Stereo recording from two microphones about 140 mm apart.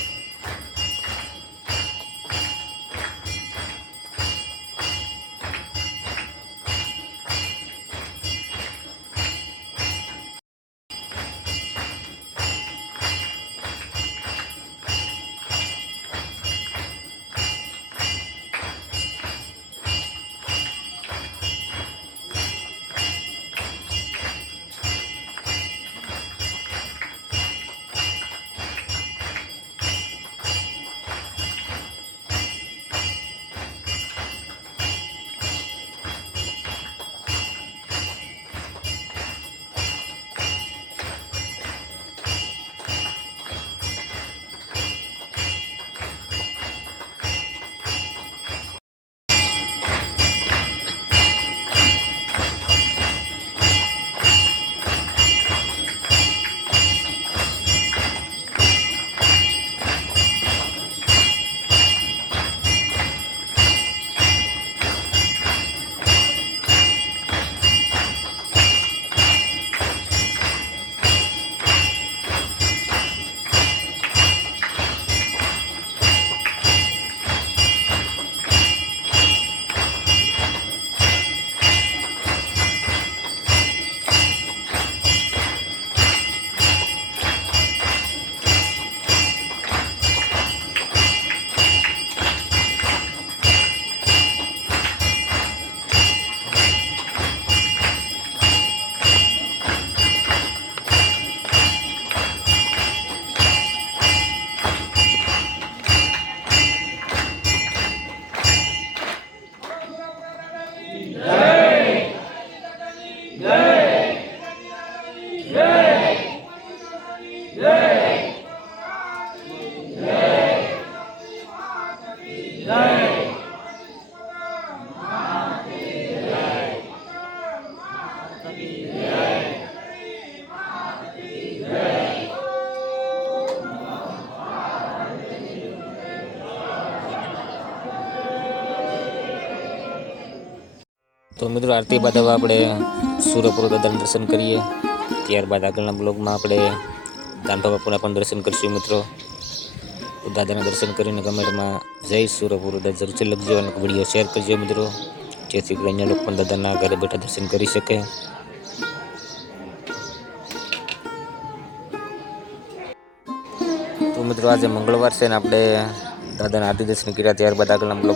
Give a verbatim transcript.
તો મિત્રો આરતી બાદ હવે આપણે સૂર્યપુર દાદાના દર્શન કરીએ, ત્યારબાદ આગળના બ્લોગમાં આપણે દાંભા બાપુના પણ દર્શન કરીશું મિત્રો. તો દાદાના દર્શન કરીને કમેન્ટમાં જય સૂર્યપુર દાદા જરૂરથી લખજો અને વિડીયો શેર કરજો મિત્રો, જેથી કરીને અન્ય લોકો પણ દાદાના ઘરે બેઠા દર્શન કરી શકે. તો મિત્રો આજે મંગળવાર છે ને આપણે દાદાના આરતી દર્શન કર્યા, ત્યારબાદ આગળના બ્લોગ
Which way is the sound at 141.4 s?
35° left (ahead or behind).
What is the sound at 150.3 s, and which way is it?
Speech, 45° left (ahead or behind).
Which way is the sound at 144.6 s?
Centre (ahead or behind).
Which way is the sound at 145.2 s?
45° left (ahead or behind).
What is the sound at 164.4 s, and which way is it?
Speech, 20° left (ahead or behind).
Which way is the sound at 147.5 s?
45° left (ahead or behind).